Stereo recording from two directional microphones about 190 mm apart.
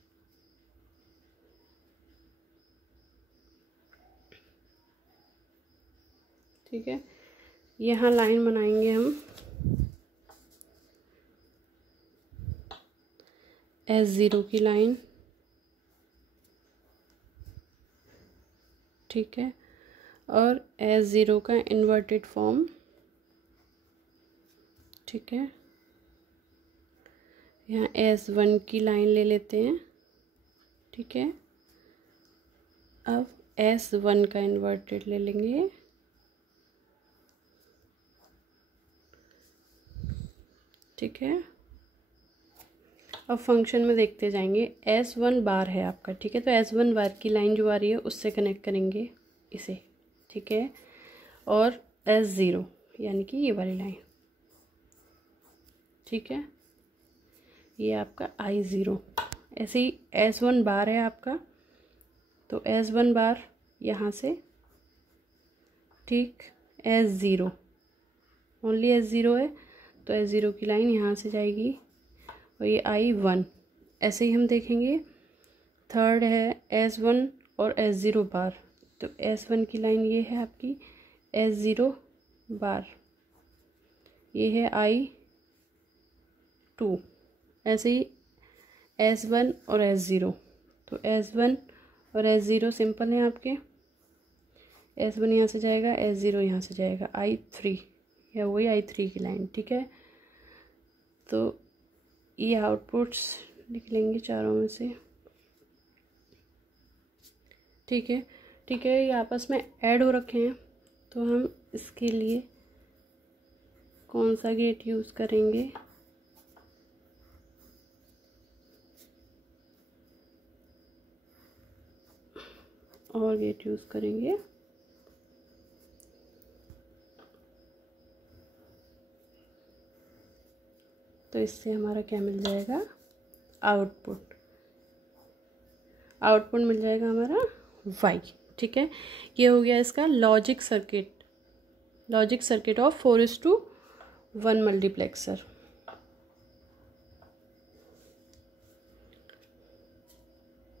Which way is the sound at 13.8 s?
30° right (ahead or behind).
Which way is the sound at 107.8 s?
20° right (ahead or behind).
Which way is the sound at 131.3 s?
15° right (ahead or behind).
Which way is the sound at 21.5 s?
35° right (ahead or behind).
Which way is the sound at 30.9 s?
35° right (ahead or behind).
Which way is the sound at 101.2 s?
10° right (ahead or behind).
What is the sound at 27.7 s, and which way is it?
Speech, 35° right (ahead or behind).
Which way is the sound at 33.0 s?
40° right (ahead or behind).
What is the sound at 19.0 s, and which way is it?
Speech, 30° right (ahead or behind).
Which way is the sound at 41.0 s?
45° right (ahead or behind).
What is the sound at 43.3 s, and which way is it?
Speech, 10° right (ahead or behind).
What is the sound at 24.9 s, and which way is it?
Speech, 35° right (ahead or behind).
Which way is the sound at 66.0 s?
15° right (ahead or behind).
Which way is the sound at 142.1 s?
25° right (ahead or behind).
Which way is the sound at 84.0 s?
15° right (ahead or behind).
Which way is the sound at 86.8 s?
10° right (ahead or behind).